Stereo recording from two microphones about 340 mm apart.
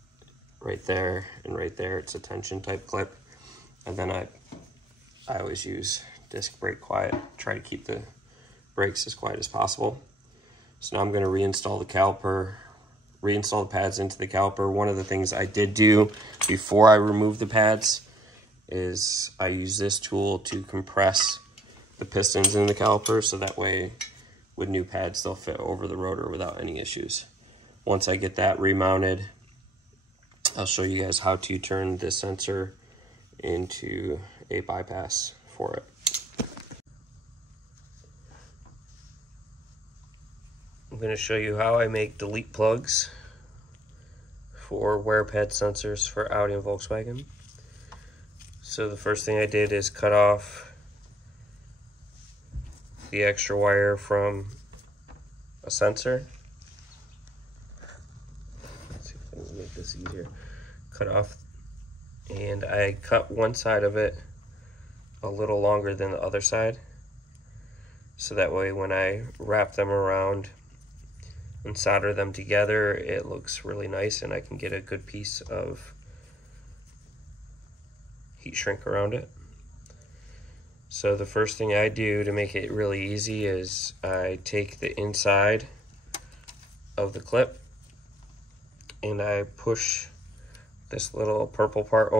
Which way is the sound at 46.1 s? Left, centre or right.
Centre.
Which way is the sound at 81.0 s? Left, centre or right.
Centre.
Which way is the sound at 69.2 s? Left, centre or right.
Centre.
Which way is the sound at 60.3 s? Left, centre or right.
Right.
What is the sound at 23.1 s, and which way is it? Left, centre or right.
Speech, centre.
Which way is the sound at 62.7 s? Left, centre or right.
Centre.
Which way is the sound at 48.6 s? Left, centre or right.
Centre.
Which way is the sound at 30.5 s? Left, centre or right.
Centre.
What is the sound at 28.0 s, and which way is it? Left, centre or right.
Speech, centre.